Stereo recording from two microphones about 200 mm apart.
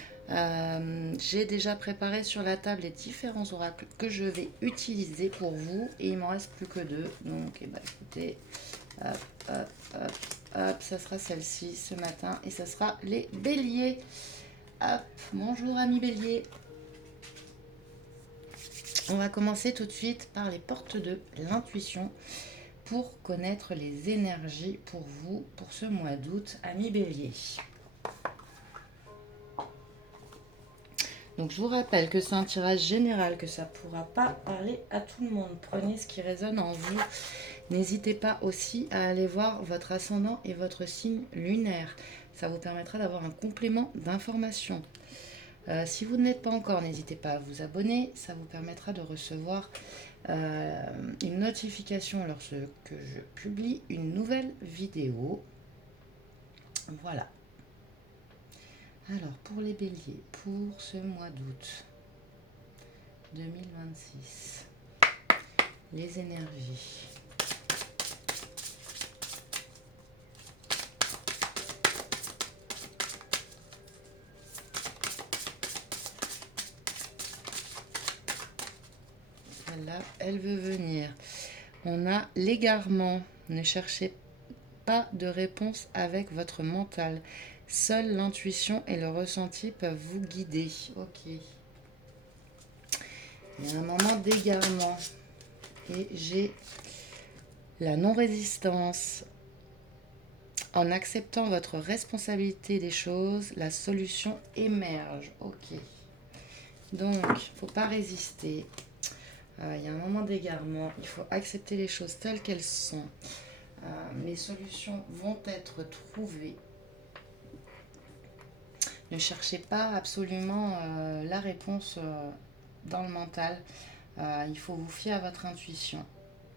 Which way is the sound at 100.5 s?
45° right (ahead or behind).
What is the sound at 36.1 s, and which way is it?
Speech, 55° right (ahead or behind).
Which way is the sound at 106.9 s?
55° right (ahead or behind).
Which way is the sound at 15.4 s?
55° right (ahead or behind).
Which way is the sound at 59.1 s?
50° right (ahead or behind).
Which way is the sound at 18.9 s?
55° right (ahead or behind).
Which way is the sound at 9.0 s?
50° right (ahead or behind).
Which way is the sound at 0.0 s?
40° right (ahead or behind).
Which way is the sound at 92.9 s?
50° right (ahead or behind).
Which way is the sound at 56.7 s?
45° right (ahead or behind).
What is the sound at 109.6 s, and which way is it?
Speech, 55° right (ahead or behind).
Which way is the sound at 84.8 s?
45° right (ahead or behind).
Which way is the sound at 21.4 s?
55° right (ahead or behind).